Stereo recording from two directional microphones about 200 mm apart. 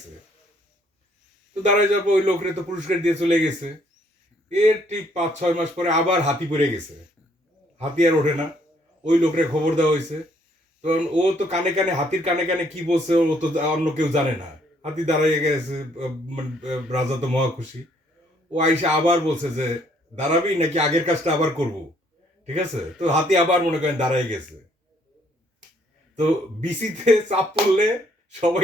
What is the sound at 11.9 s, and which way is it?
Speech, 35° right (ahead or behind).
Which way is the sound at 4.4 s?
35° right (ahead or behind).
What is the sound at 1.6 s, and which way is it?
Speech, 35° right (ahead or behind).